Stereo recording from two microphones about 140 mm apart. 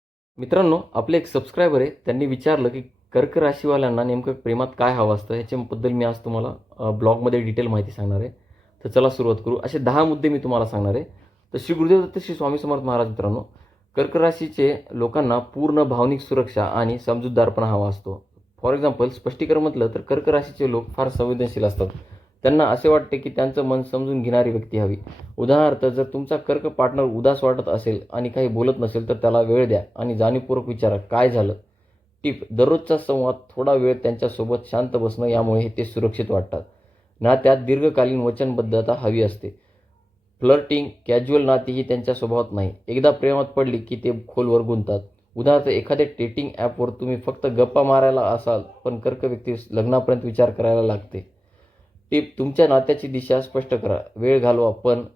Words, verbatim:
मित्रांनो, आपले एक सबस्क्रायबर आहे, त्यांनी विचारलं की कर्क राशीवाल्यांना नेमकं प्रेमात काय हवं असतं, ह्याच्याबद्दल मी आज तुम्हाला ब्लॉगमध्ये डिटेल माहिती सांगणार आहे. तर चला सुरुवात करू. असे दहा मुद्दे मी तुम्हाला सांगणार आहे. तर श्री गुरुदेव दत्त श्री स्वामी समर्थ महाराज. मित्रांनो, कर्क राशीचे लोकांना पूर्ण भावनिक सुरक्षा आणि समजूतदारपणा हवा असतो. फॉर एक्झाम्पल स्पष्टीकरण म्हटलं तर कर्क राशीचे लोक फार संवेदनशील असतात. त्यांना असे वाटते की त्यांचं मन समजून घेणारी व्यक्ती हवी. उदाहरणार्थ, जर तुमचा कर्क पार्टनर उदास वाटत असेल आणि काही बोलत नसेल तर त्याला वेळ द्या आणि जाणीवपूर्वक विचारा काय झालं. टिप: दररोजचा संवाद, थोडा वेळ त्यांच्यासोबत शांत बसणं, यामुळे ते सुरक्षित वाटतात. नात्यात दीर्घकालीन वचनबद्धता हवी असते. फ्लर्टिंग, कॅज्युअल नाती ही त्यांच्या स्वभावात नाही. एकदा प्रेमात पडली की ते खोलवर गुंततात. उदाहरणार्थ, एखाद्या डेटिंग ॲपवर तुम्ही फक्त गप्पा मारायला असाल पण कर्क व्यक्ती लग्नापर्यंत विचार करायला लागते. टिप: तुमच्या नात्याची दिशा स्पष्ट करा. वेळ घालवा पण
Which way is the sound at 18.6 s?
Centre (ahead or behind).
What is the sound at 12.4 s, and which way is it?
Speech, 10° left (ahead or behind).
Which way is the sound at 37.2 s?
10° left (ahead or behind).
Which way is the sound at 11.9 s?
30° left (ahead or behind).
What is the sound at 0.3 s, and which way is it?
Speech, centre (ahead or behind).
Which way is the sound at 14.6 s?
15° left (ahead or behind).